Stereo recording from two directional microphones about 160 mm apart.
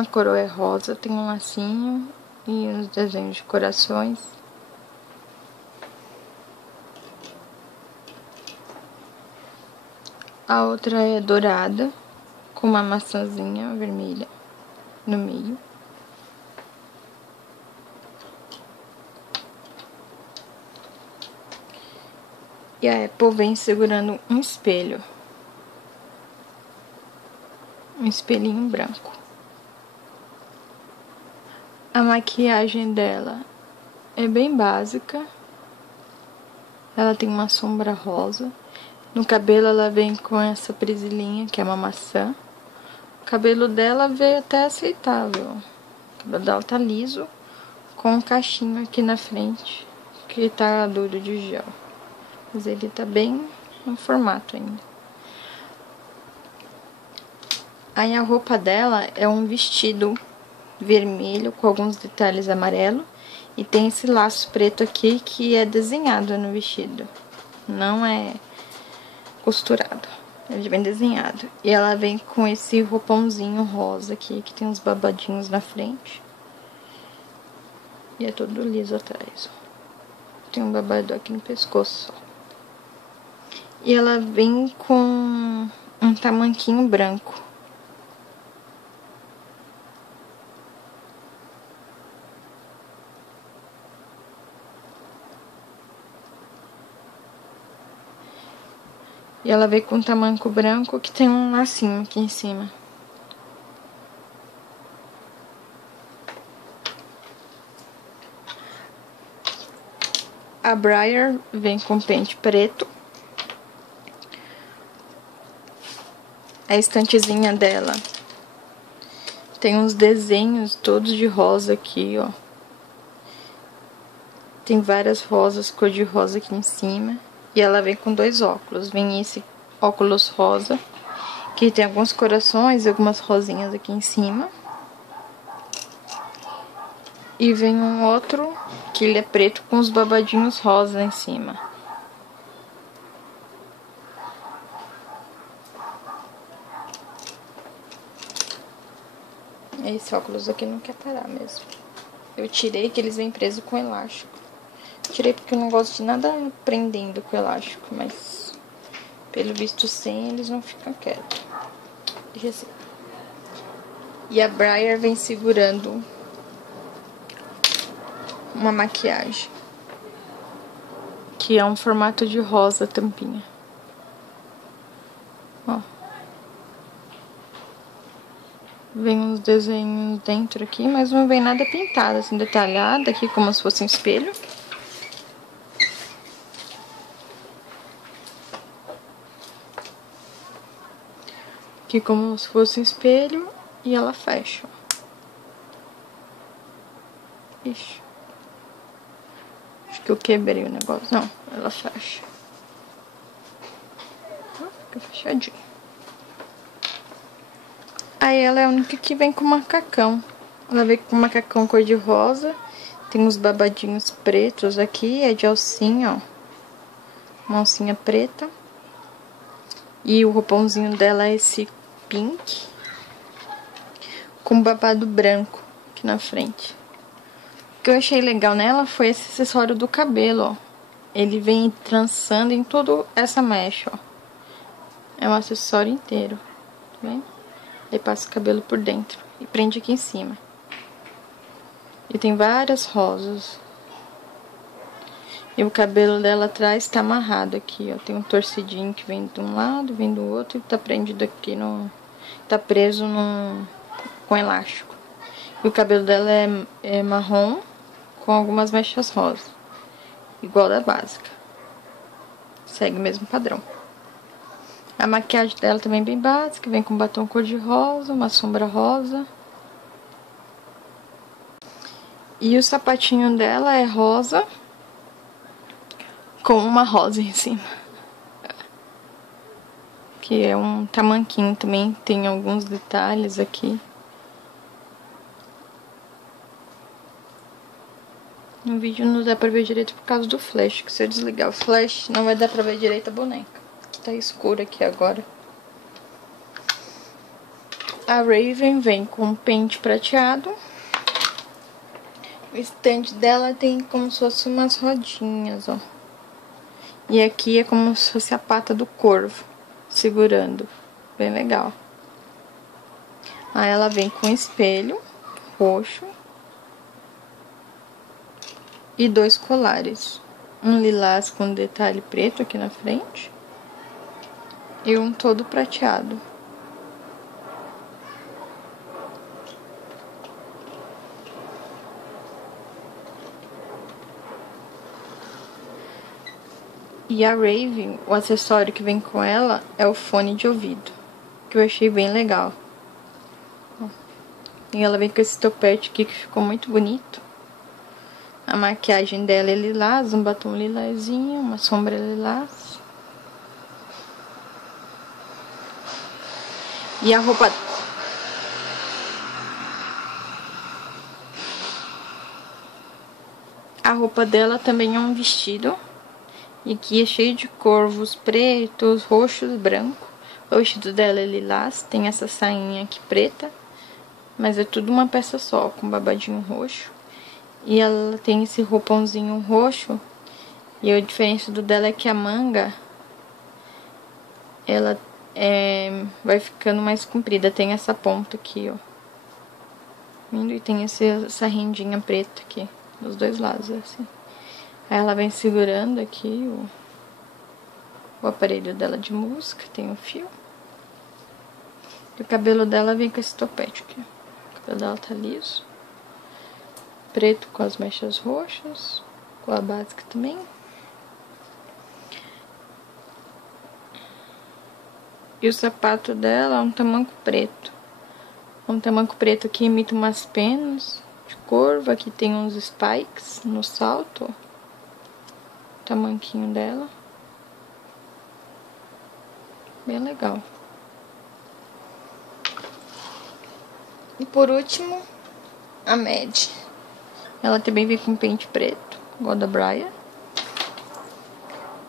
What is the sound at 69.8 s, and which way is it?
A woman's voice, 35° left (ahead or behind).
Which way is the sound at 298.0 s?
55° left (ahead or behind).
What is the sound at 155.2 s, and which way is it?
Speech, 50° left (ahead or behind).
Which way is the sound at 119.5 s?
45° left (ahead or behind).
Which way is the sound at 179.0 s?
25° left (ahead or behind).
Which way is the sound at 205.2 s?
25° left (ahead or behind).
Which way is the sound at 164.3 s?
65° left (ahead or behind).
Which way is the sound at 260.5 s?
30° left (ahead or behind).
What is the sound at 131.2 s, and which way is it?
Speech, 45° left (ahead or behind).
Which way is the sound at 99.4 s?
25° left (ahead or behind).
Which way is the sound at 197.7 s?
35° left (ahead or behind).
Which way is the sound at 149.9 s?
60° left (ahead or behind).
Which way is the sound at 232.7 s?
30° left (ahead or behind).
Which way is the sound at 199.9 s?
40° left (ahead or behind).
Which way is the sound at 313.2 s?
45° left (ahead or behind).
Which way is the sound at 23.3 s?
45° left (ahead or behind).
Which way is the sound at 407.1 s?
30° left (ahead or behind).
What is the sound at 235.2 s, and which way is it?
Speech, 30° left (ahead or behind).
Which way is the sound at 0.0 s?
20° left (ahead or behind).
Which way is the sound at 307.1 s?
45° left (ahead or behind).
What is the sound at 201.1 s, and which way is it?
Speech, 30° left (ahead or behind).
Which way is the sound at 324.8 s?
50° left (ahead or behind).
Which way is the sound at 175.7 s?
30° left (ahead or behind).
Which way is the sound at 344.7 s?
40° left (ahead or behind).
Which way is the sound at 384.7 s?
35° left (ahead or behind).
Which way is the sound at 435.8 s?
65° left (ahead or behind).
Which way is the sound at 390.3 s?
35° left (ahead or behind).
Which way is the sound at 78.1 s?
35° left (ahead or behind).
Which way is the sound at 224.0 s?
50° left (ahead or behind).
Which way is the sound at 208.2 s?
55° left (ahead or behind).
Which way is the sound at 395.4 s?
30° left (ahead or behind).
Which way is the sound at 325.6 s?
40° left (ahead or behind).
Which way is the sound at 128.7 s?
25° left (ahead or behind).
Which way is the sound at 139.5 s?
25° left (ahead or behind).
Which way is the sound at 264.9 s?
40° left (ahead or behind).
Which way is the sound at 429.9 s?
30° left (ahead or behind).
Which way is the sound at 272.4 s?
40° left (ahead or behind).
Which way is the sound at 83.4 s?
35° left (ahead or behind).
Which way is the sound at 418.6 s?
30° left (ahead or behind).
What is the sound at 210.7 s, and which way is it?
Speech, 50° left (ahead or behind).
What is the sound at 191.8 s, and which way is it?
Speech, 30° left (ahead or behind).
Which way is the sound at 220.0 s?
50° left (ahead or behind).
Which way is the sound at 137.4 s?
60° left (ahead or behind).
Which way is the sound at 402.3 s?
40° left (ahead or behind).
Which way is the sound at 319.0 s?
50° left (ahead or behind).